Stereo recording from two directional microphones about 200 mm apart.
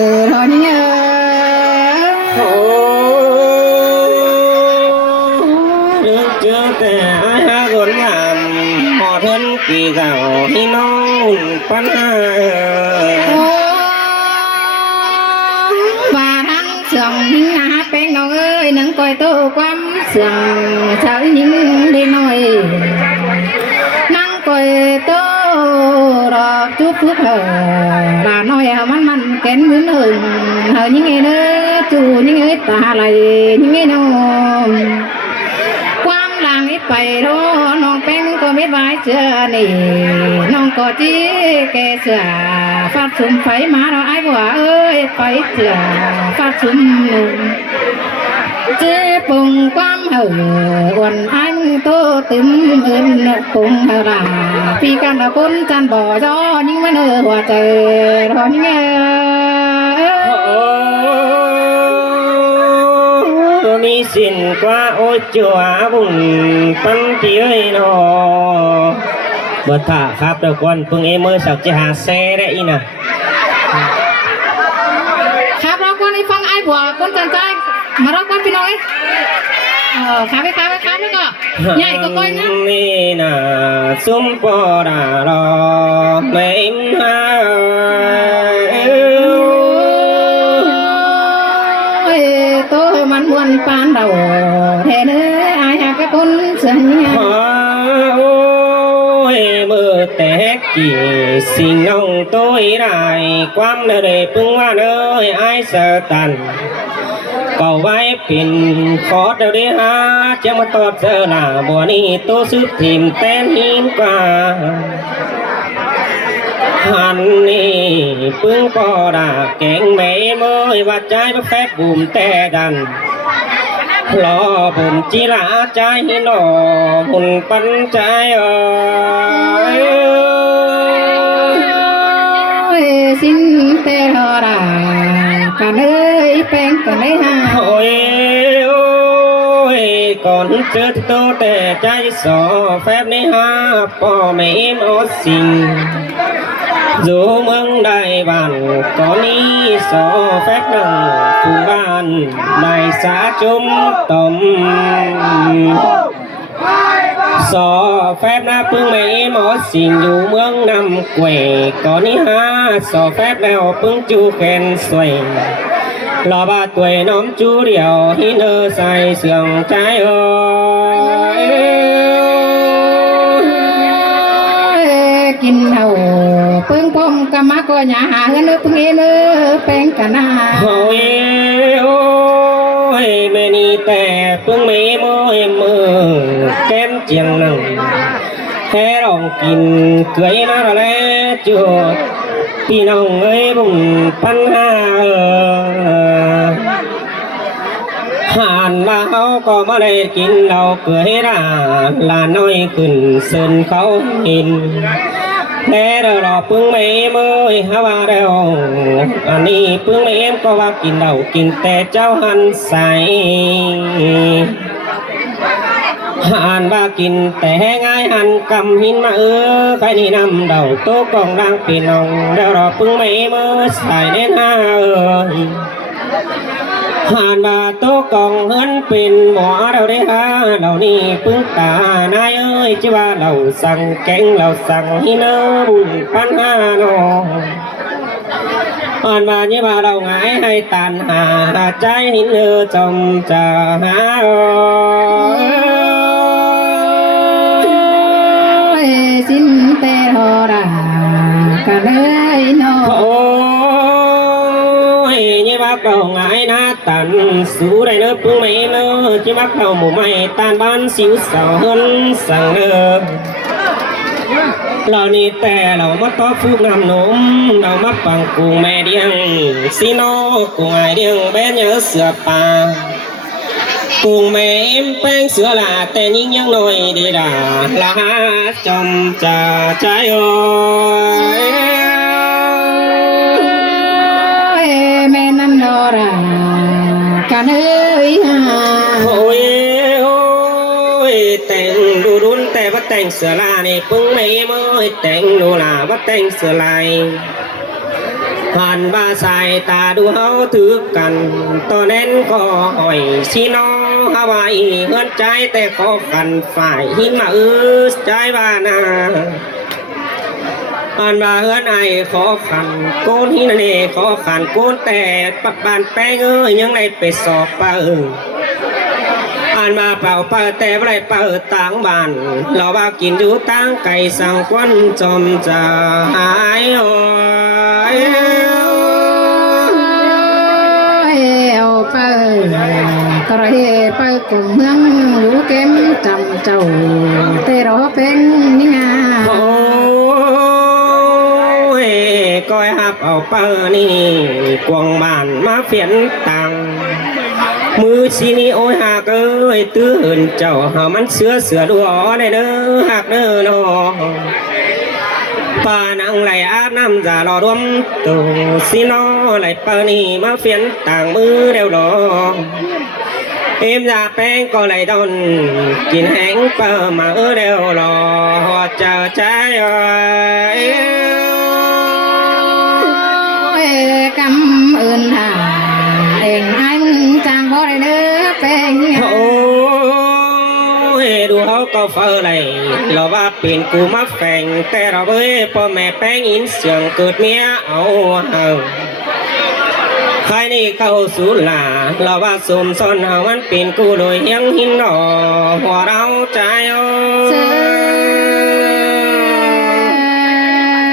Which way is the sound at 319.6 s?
55° right (ahead or behind).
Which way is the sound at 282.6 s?
30° right (ahead or behind).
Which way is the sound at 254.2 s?
20° right (ahead or behind).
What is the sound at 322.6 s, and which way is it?
Speech, 55° right (ahead or behind).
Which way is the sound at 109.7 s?
25° right (ahead or behind).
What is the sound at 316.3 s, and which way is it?
Speech, 50° right (ahead or behind).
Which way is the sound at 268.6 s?
65° right (ahead or behind).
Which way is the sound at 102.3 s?
25° right (ahead or behind).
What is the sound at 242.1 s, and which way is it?
Speech, 60° right (ahead or behind).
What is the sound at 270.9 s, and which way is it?
Speech, 55° right (ahead or behind).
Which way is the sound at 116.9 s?
25° right (ahead or behind).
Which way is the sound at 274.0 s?
25° right (ahead or behind).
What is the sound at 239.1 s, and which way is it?
Speech, 60° right (ahead or behind).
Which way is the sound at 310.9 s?
50° right (ahead or behind).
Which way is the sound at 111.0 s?
25° right (ahead or behind).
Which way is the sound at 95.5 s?
25° right (ahead or behind).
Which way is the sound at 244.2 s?
25° right (ahead or behind).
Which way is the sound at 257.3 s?
55° right (ahead or behind).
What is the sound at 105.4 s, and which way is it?
Speech, 25° right (ahead or behind).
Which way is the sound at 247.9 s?
60° right (ahead or behind).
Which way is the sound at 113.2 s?
25° right (ahead or behind).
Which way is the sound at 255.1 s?
60° right (ahead or behind).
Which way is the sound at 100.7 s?
60° right (ahead or behind).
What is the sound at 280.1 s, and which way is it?
Music, 20° right (ahead or behind).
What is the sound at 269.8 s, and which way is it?
Music, 30° right (ahead or behind).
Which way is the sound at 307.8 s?
50° right (ahead or behind).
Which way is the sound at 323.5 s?
55° right (ahead or behind).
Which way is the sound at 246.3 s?
25° right (ahead or behind).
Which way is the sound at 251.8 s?
55° right (ahead or behind).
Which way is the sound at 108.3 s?
25° right (ahead or behind).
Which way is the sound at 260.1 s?
25° right (ahead or behind).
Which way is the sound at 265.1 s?
75° right (ahead or behind).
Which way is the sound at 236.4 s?
25° right (ahead or behind).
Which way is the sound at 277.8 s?
55° right (ahead or behind).